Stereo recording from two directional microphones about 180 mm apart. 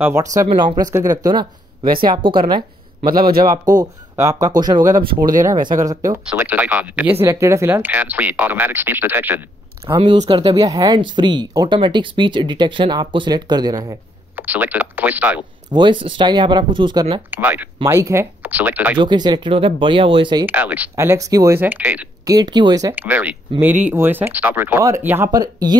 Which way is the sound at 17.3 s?
10° right (ahead or behind).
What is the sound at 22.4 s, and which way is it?
Speech, 25° right (ahead or behind).